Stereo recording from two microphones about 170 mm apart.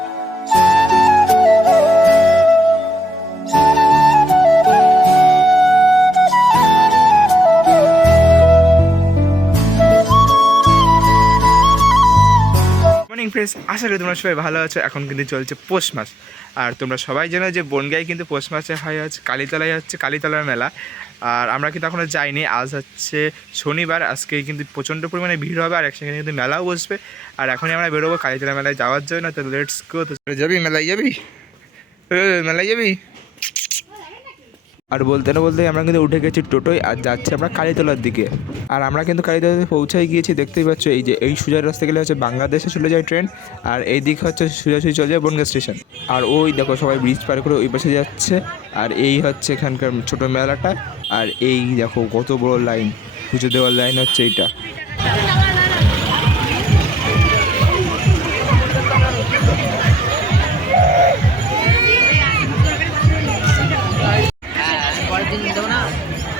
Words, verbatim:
Friends, আশা করি তোমরা সবাই ভালো আছো। এখন কিন্তু চলছে পৌষ মাস, আর তোমরা সবাই জানো যে বনগাঁয়ে কিন্তু পৌষ মাসে হয় হচ্ছে কালীতলায় হচ্ছে কালীতলার মেলা। আর আমরা কিন্তু এখনও যাইনি, আজ হচ্ছে শনিবার, আজকে কিন্তু প্রচণ্ড পরিমাণে ভিড় হবে আর একসঙ্গে কিন্তু মেলাও বসবে। আর এখনই আমরা বেরোবো কালীতলা মেলায় যাওয়ার জন্য। তো লেটস গো। তো যাবি মেলায়? যাবি মেলায় যাবি? আর বলতে না বলতে আমরা কিন্তু উঠে গেছি টোটোয় আর যাচ্ছি আমরা কালীতলার দিকে। আর আমরা কিন্তু কালীতলাতে পৌঁছাই গিয়েছি, দেখতেই পাচ্ছ এই যে এই সোজা রাস্তা গেলে হচ্ছে বাংলাদেশে চলে যায় ট্রেন, আর এই দিকে হচ্ছে সোজাসুজি চলে যায় বনগাঁ স্টেশন। আর ওই দেখো সবাই ব্রিজ পার করে ওই পাশে যাচ্ছে। আর এই হচ্ছে এখানকার ছোটো মেলাটা। আর এই দেখো কত বড় লাইন, পুজো দেওয়ার লাইন হচ্ছে এইটা।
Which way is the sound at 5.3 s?
Centre (ahead or behind).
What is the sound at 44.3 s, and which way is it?
Speech, 45° left (ahead or behind).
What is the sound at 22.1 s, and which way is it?
Speech, 5° left (ahead or behind).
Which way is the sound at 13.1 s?
5° left (ahead or behind).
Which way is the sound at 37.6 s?
55° left (ahead or behind).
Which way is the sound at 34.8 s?
65° left (ahead or behind).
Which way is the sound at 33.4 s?
10° left (ahead or behind).